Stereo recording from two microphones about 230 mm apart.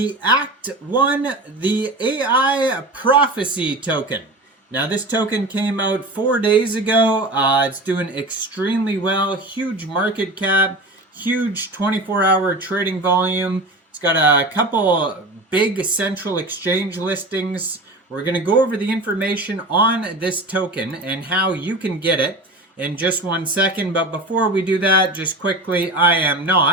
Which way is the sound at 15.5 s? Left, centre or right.
Centre.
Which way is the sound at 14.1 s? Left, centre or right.
Centre.